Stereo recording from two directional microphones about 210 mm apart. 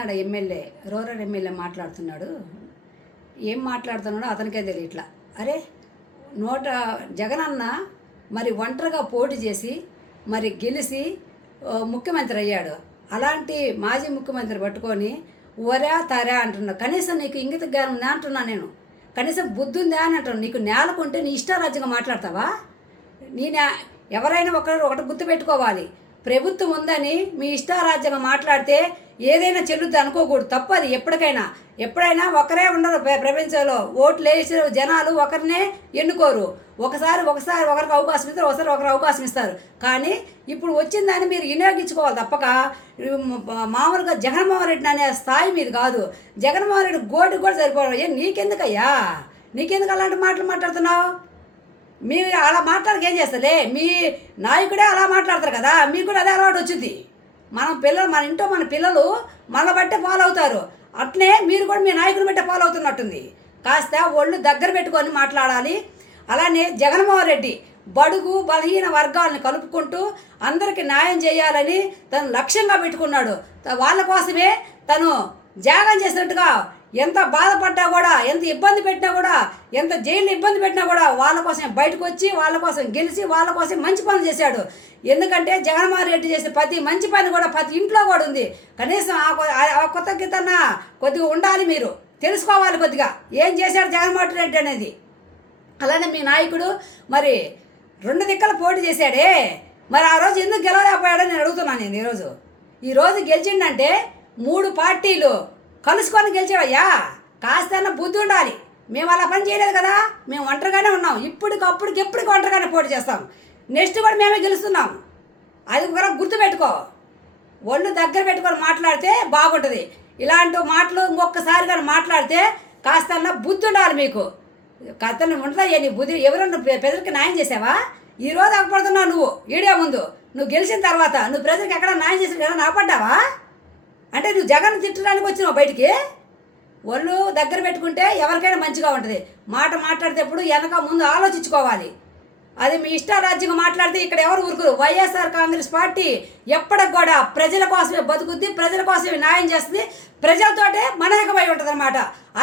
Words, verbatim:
ఆడ MLA rural MLA మాట్లాడుతున్నాడు. ఏం మాట్లాడుతున్నాడో అతనికే తెలియట్లా. అరే నోట జగనన్న మరి ఒంటరిగా పోటీ చేసి మరి గెలిచి ముఖ్యమంత్రి అయ్యాడు. అలాంటి మాజీ ముఖ్యమంత్రి పట్టుకొని ఒరా తరా అంటున్నావు. కనీసం నీకు ఇంగిత జ్ఞానం ఉందా అంటున్నా నేను. కనీసం బుద్ధి ఉందా అని అంటున్నాను. నీకు నేలకుంటే నీ ఇష్టారాజ్యంగా మాట్లాడతావా? నీ ఎవరైనా ఒకరు ఒకటి గుర్తుపెట్టుకోవాలి. ప్రభుత్వం ఉందని మీ ఇష్టారాజ్యంగా మాట్లాడితే ఏదైనా చెల్లుద్ది అనుకోకూడదు. తప్పది. ఎప్పటికైనా ఎప్పుడైనా ఒకరే ఉండరు ప్రపంచంలో. ఓట్లు వేసే జనాలు ఒకరినే ఎన్నుకోరు. ఒకసారి ఒకసారి ఒకరికి అవకాశం ఇస్తారు, ఒకసారి ఒకరికి అవకాశం ఇస్తారు. కానీ ఇప్పుడు వచ్చిందని మీరు వినియోగించుకోవాలి తప్పక మామూలుగా జగన్మోహన్ రెడ్డి అనే స్థాయి మీద కాదు. జగన్మోహన్ రెడ్డి గోటి కూడా సరిపోవడం. ఏ నీకెందుకయ్యా? నీకెందుకు అలాంటి మాటలు మాట్లాడుతున్నావు? మీరు అలా మాట్లాడక ఏం చేస్తారే? మీ నాయకుడే అలా మాట్లాడతారు కదా, మీకు కూడా అదే అలవాటు వచ్చింది. మనం పిల్లలు మన ఇంట్లో మన పిల్లలు మన బట్టే ఫాలో అవుతారు. అట్లే మీరు కూడా మీ నాయకుని బట్టే ఫాలో అవుతున్నట్టుంది. కాస్త ఒళ్ళు దగ్గర పెట్టుకొని మాట్లాడాలి. అలానే జగన్మోహన్ రెడ్డి బడుగు బలహీన వర్గాలను కలుపుకుంటూ అందరికీ న్యాయం చేయాలని తను లక్ష్యంగా పెట్టుకున్నాడు. వాళ్ళ కోసమే తను త్యాగం చేసినట్టుగా ఎంత బాధపడ్డా కూడా, ఎంత ఇబ్బంది పెట్టినా కూడా, ఎంత జైలు ఇబ్బంది పెట్టినా కూడా వాళ్ళ కోసం బయటకు వచ్చి వాళ్ళ కోసం గెలిచి వాళ్ళ కోసం మంచి పనులు చేశాడు. ఎందుకంటే జగన్మోహన్ రెడ్డి చేసే ప్రతి మంచి పని కూడా ప్రతి ఇంట్లో కూడా ఉంది. కనీసం ఆ కొత్త గీతన్న కొద్దిగా ఉండాలి. మీరు తెలుసుకోవాలి కొద్దిగా ఏం చేశాడు జగన్మోహన్ రెడ్డి అనేది. అలానే మీ నాయకుడు మరి రెండు దిక్కల పోటీ చేశాడే, మరి ఆ రోజు ఎందుకు గెలవలేకపోయాడని నేను అడుగుతున్నాను. నేను ఈరోజు ఈరోజు గెలిచిండంటే మూడు పార్టీలు కలుసుకొని గెలిచావయ్యా. కాస్త బుద్ధి ఉండాలి. మేము అలా పని చేయలేదు కదా, మేము ఒంటరిగానే ఉన్నాం. ఇప్పటికప్పుడుకి ఎప్పటికి ఒంటరిగానే పోటీ చేస్తాం. నెక్స్ట్ కూడా మేమే గెలుస్తున్నాం. అది కూడా గుర్తుపెట్టుకో. ఒళ్ళు దగ్గర పెట్టుకొని మాట్లాడితే బాగుంటుంది. ఇలాంటి మాటలు ఇంకొకసారి కానీ మాట్లాడితే కాస్త బుద్ధి ఉండాలి మీకు. కథను ఉంటుందా నీ బుద్ధి? ఎవరన్నా ప్రజలకు న్యాయం చేసావా? ఈరోజు అగపడుతున్నావు నువ్వు. ఈడే ముందు నువ్వు గెలిచిన తర్వాత నువ్వు ప్రజలకు ఎక్కడ న్యాయం చేసిన కదా నాపడ్డావా? అంటే నువ్వు జగన్ తిట్టడానికి వచ్చినావు బయటికి. ఒళ్ళు దగ్గర పెట్టుకుంటే ఎవరికైనా మంచిగా ఉంటుంది. మాట మాట్లాడితేప్పుడు వెనక ముందు ఆలోచించుకోవాలి. అది మీ ఇష్టారాజ్యంగా మాట్లాడితే ఇక్కడ ఎవరు ఊరుకురు. వైఎస్ఆర్ కాంగ్రెస్ పార్టీ ఎప్పటికి కూడా ప్రజల కోసమే బతుకుద్ది, ప్రజల కోసమే న్యాయం చేస్తుంది, ప్రజలతోటే మనకమై ఉంటుంది అన్నమాట.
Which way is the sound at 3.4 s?
15° left (ahead or behind).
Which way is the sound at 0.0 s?
15° left (ahead or behind).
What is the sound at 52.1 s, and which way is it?
A woman's voice, 15° left (ahead or behind).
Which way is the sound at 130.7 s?
15° left (ahead or behind).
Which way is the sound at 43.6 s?
15° left (ahead or behind).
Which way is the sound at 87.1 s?
15° left (ahead or behind).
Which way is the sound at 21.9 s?
15° left (ahead or behind).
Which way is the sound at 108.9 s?
15° left (ahead or behind).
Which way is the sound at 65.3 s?
15° left (ahead or behind).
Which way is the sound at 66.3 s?
15° left (ahead or behind).